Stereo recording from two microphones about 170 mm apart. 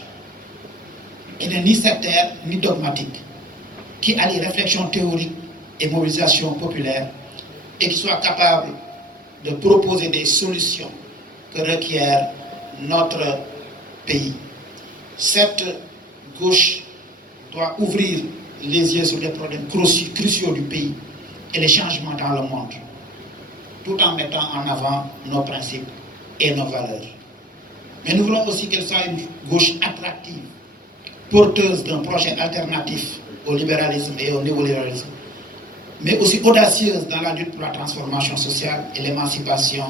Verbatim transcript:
et n'est ni sectaire ni dogmatique, qui allie réflexion théorique et mobilisation populaire, et qui soit capable de proposer des solutions que requiert notre pays. Cette gauche doit ouvrir les yeux sur les problèmes cruciaux du pays et les changements dans le monde, tout en mettant en avant nos principes et nos valeurs. Mais nous voulons aussi qu'elle soit une gauche attractive, porteuse d'un projet alternatif au libéralisme et au néolibéralisme, mais aussi audacieuse dans la lutte pour la transformation sociale et l'émancipation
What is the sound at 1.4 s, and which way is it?
A man's voice, 50° right (ahead or behind).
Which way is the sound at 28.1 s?
50° right (ahead or behind).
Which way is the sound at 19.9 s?
50° right (ahead or behind).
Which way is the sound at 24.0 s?
50° right (ahead or behind).